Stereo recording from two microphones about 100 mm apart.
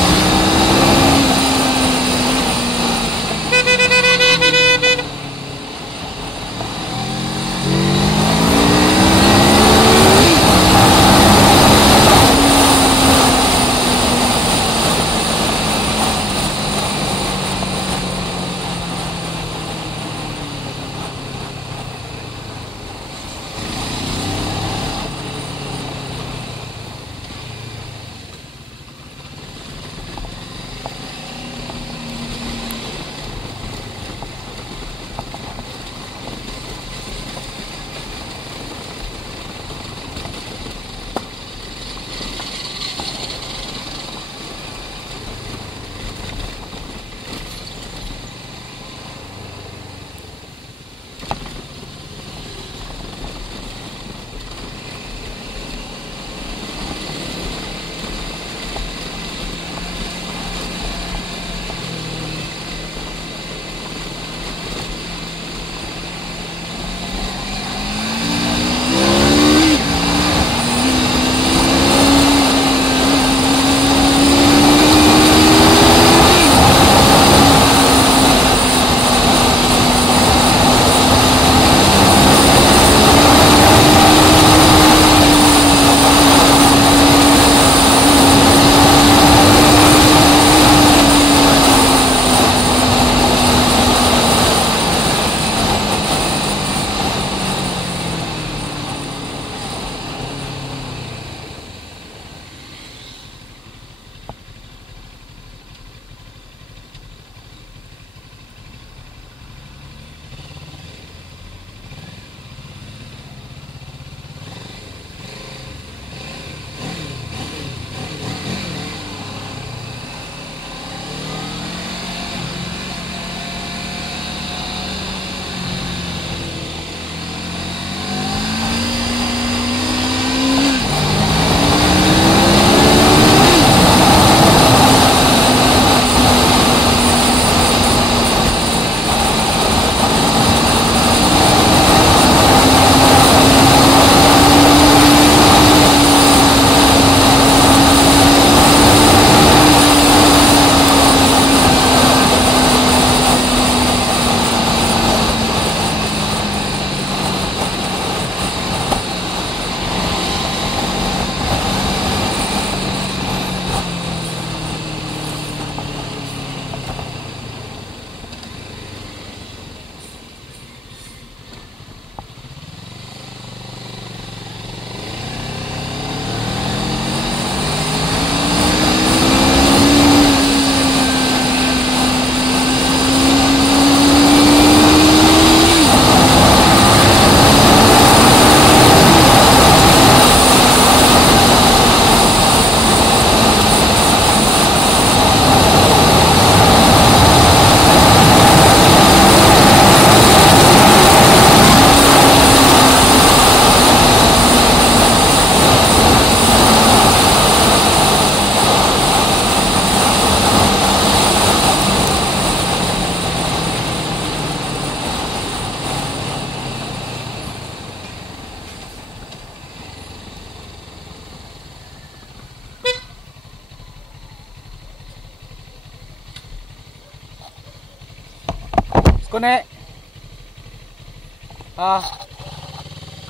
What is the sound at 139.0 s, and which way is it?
Vehicle, 20° right (ahead or behind).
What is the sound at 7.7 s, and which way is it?
Vehicle, 5° right (ahead or behind).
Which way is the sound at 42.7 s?
Centre (ahead or behind).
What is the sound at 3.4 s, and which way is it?
Music, 5° right (ahead or behind).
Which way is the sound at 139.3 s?
5° right (ahead or behind).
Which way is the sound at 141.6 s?
10° right (ahead or behind).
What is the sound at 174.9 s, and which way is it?
Vehicle, 10° right (ahead or behind).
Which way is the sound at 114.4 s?
10° right (ahead or behind).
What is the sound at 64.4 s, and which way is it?
Vehicle, 10° right (ahead or behind).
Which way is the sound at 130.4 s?
10° right (ahead or behind).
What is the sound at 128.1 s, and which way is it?
Vehicle, 10° right (ahead or behind).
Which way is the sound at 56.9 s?
10° right (ahead or behind).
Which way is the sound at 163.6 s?
15° right (ahead or behind).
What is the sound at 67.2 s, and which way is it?
Vehicle, 10° right (ahead or behind).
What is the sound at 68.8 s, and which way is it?
Vehicle, 10° right (ahead or behind).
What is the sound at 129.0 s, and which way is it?
Vacuum cleaner, 10° right (ahead or behind).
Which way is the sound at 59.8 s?
20° right (ahead or behind).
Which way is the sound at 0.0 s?
15° right (ahead or behind).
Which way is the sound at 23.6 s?
15° right (ahead or behind).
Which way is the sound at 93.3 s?
10° right (ahead or behind).